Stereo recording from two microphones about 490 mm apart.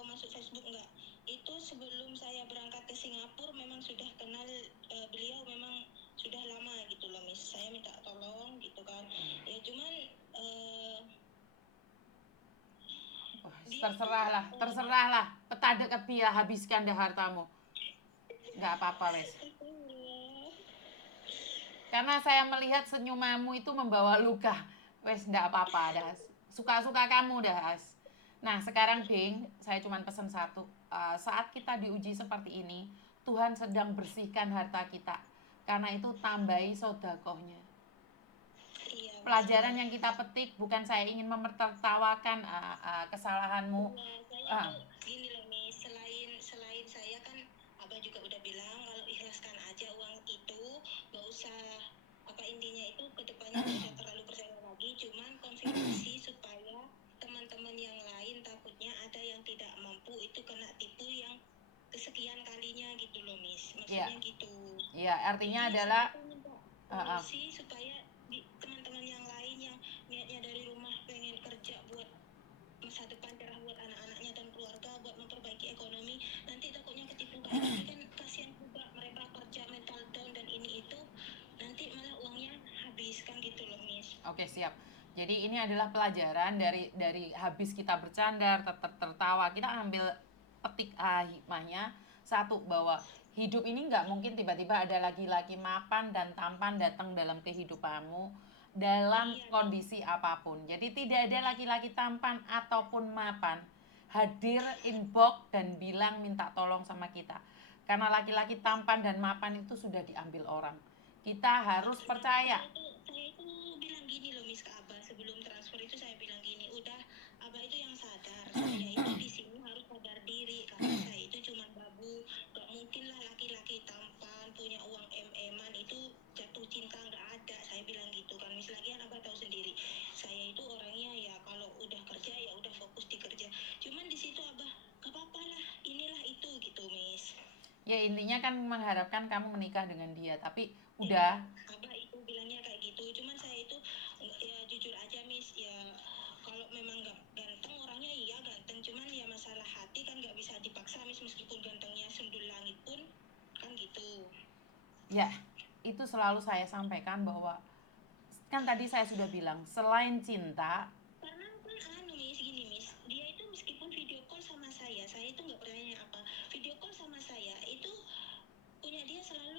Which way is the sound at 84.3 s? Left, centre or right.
Right.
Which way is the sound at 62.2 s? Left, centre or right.
Left.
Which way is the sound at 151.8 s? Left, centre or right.
Left.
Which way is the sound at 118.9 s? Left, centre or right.
Right.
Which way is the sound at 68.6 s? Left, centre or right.
Left.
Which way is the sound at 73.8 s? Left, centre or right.
Left.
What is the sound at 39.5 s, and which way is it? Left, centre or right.
A woman's voice, right.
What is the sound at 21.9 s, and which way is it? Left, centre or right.
A woman's voice, right.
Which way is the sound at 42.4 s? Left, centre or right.
Right.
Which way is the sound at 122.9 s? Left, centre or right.
Left.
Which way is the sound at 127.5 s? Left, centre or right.
Left.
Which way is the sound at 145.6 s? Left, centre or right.
Left.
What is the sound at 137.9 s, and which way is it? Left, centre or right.
A woman's voice, right.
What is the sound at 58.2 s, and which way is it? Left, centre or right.
A woman's voice, left.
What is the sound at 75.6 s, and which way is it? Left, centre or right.
Speech, left.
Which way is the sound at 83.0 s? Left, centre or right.
Left.